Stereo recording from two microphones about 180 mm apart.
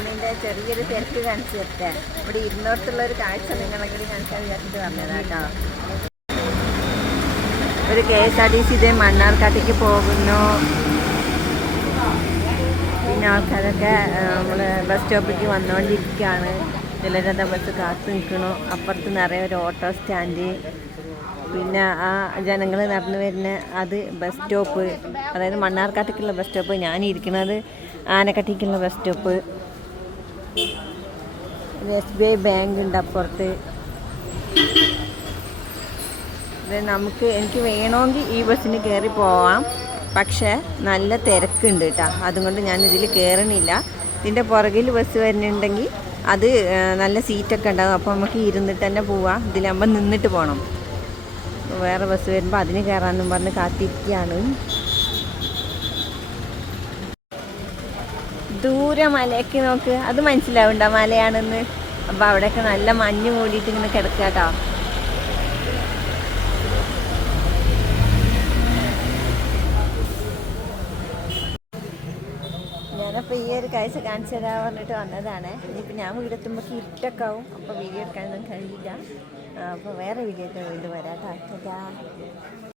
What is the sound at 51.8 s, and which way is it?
Speech, centre (ahead or behind).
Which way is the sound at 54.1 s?
20° right (ahead or behind).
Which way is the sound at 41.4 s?
15° left (ahead or behind).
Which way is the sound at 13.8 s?
10° right (ahead or behind).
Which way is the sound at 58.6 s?
5° left (ahead or behind).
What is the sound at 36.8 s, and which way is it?
Speech, 15° left (ahead or behind).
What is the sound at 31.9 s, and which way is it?
Speech, 20° right (ahead or behind).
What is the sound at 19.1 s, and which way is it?
Speech, 5° right (ahead or behind).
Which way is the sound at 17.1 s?
5° right (ahead or behind).